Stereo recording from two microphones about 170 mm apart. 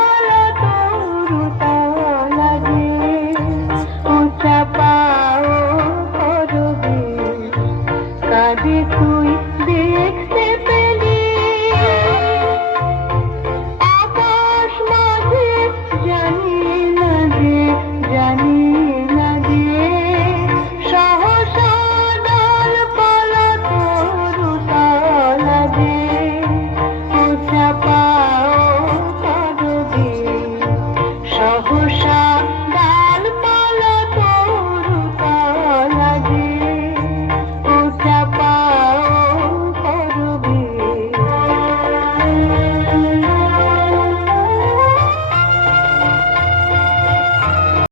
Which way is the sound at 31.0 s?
45° right (ahead or behind).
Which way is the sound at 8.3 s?
55° right (ahead or behind).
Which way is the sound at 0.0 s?
45° right (ahead or behind).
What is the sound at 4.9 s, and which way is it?
Music, 50° right (ahead or behind).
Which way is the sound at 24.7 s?
55° right (ahead or behind).